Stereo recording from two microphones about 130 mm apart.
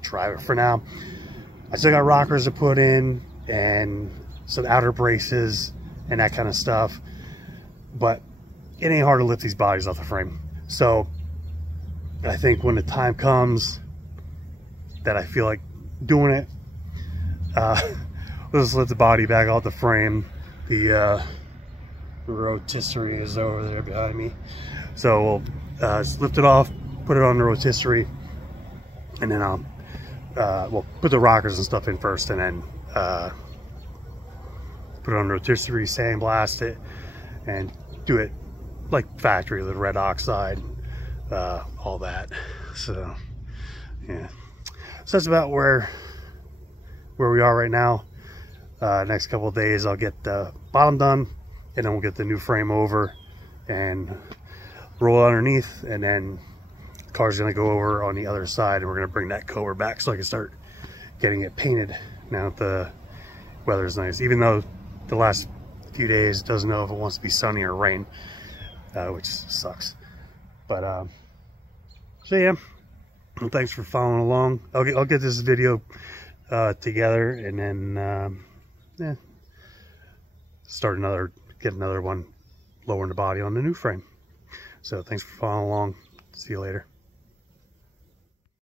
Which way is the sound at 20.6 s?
40° right (ahead or behind).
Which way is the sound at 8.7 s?
25° right (ahead or behind).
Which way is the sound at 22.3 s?
40° right (ahead or behind).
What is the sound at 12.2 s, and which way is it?
Speech, 30° right (ahead or behind).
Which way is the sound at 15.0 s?
20° right (ahead or behind).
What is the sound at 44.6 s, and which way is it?
Speech, 25° right (ahead or behind).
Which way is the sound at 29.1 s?
25° right (ahead or behind).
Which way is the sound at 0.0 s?
25° right (ahead or behind).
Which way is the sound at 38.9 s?
15° right (ahead or behind).